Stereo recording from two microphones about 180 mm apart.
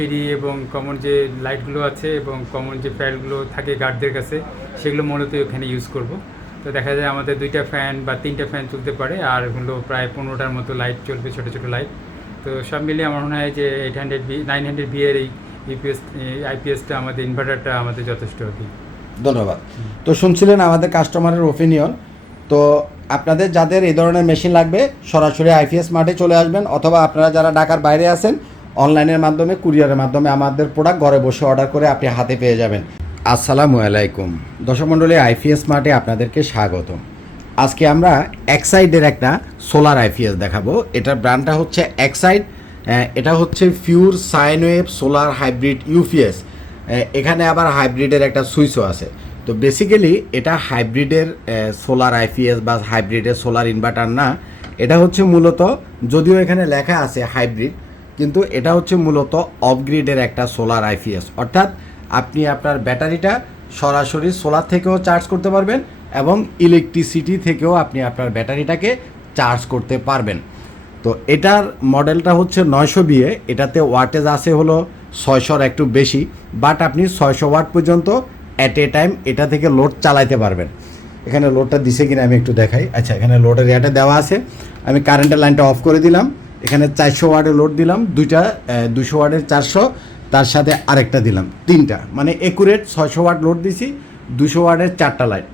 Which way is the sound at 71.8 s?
10° left (ahead or behind).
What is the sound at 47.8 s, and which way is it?
Speech, 5° left (ahead or behind).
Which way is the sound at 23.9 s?
5° left (ahead or behind).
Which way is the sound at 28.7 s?
5° left (ahead or behind).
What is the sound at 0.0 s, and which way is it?
Speech, 15° left (ahead or behind).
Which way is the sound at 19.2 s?
Centre (ahead or behind).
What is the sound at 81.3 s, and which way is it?
Speech, 20° left (ahead or behind).